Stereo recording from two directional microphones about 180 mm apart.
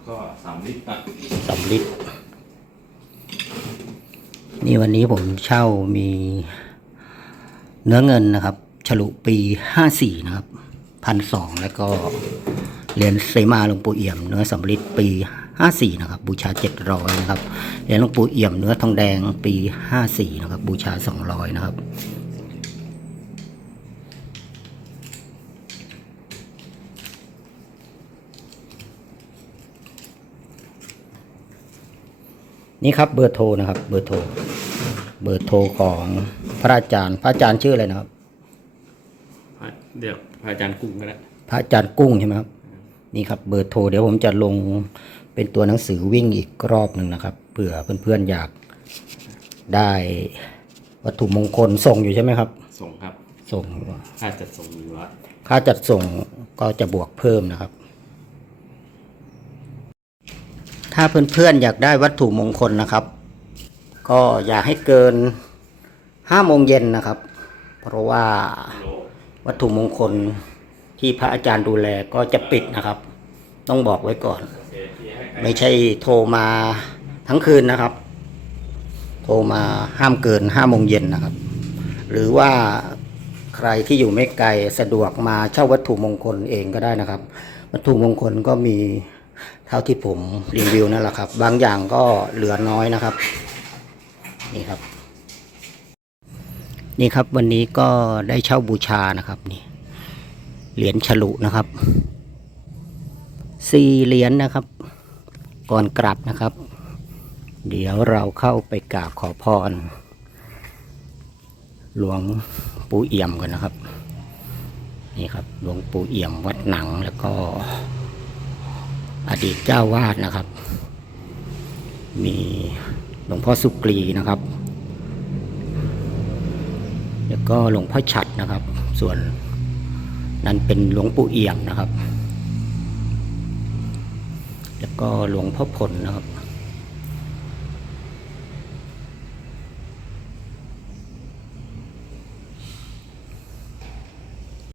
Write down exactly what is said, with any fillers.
ก็สามลิตรอ่ะสามลิตรนี่วันนี้ผมเช่ามีเนื้อเงินนะครับฉลุปีห้าสี่นะครับพันสองแล้วก็เหรียญเสมาหลวงปู่เอี่ยมเนื้อสามลิตรปีห้าสี่นะครับบูชาเจ็ดร้อยนะครับเหรียญหลวงปู่เอี่ยมเนื้อทองแดงปีห้าสี่นะครับบูชาสองร้อยนะครับนี่ครับเบอร์โทรนะครับเบอร์โทรเบอร์โทรของพระอาจารย์พระอาจารย์ชื่ออะไรนะครับเดี๋ยวพระอาจารย์กุ้งก็ได้พระอาจารย์กุ้งใช่ไหมครับนี่ครับเบอร์โทรเดี๋ยวผมจะลงเป็นตัวหนังสือวิ่งอีกรอบหนึ่งนะครับเผื่อเพื่อนๆอยากได้วัตถุมงคลส่งอยู่ใช่ไหมครับส่งครับส่งค่าจัดส่งอยู่แล้วค่าจัดส่งก็จะบวกเพิ่มนะครับถ้าเพื่อนๆอยากได้วัตถุมงคลนะครับก็อย่าให้เกินห้าโมงเย็นนะครับเพราะว่าวัตถุมงคลที่พระอาจารย์ดูแลก็จะปิดนะครับต้องบอกไว้ก่อนไม่ใช่โทรมาทั้งคืนนะครับโทรมาห้ามเกินห้าโมงเย็นนะครับหรือว่าใครที่อยู่ไม่ไกลสะดวกมาเช่าวัตถุมงคลเองก็ได้นะครับวัตถุมงคลก็มีเท่าที่ผมรีวิวนั่นแหละครับบางอย่างก็เหลือน้อยนะครับนี่ครับนี่ครับวันนี้ก็ได้เช่าบูชานะครับนี่เหรียญฉลุนะครับสี่เหรียญนะครับก่อนกลับนะครับเดี๋ยวเราเข้าไปกราบขอพรหลวงปู่เอี่ยมกันนะครับนี่ครับหลวงปู่เอี่ยมวัดหนังแล้วก็อดีตเจ้าวาดนะครับมีหลวงพ่อสุกรีนะครับแล้วก็หลวงพ่อฉัตรนะครับส่วนนั้นเป็นหลวงปู่เอี่ยมนะครับแล้วก็หลวงพ่อผลนะครับ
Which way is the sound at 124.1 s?
10° left (ahead or behind).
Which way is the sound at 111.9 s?
5° left (ahead or behind).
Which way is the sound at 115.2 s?
5° left (ahead or behind).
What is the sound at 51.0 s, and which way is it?
Speech, 25° left (ahead or behind).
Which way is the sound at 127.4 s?
10° left (ahead or behind).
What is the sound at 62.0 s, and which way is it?
Speech, 5° left (ahead or behind).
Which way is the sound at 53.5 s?
5° left (ahead or behind).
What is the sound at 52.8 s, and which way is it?
Speech, 30° left (ahead or behind).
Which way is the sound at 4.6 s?
10° left (ahead or behind).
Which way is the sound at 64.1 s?
5° left (ahead or behind).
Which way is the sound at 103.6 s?
5° left (ahead or behind).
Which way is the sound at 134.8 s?
5° left (ahead or behind).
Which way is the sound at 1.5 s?
5° left (ahead or behind).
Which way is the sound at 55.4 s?
5° left (ahead or behind).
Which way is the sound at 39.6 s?
25° left (ahead or behind).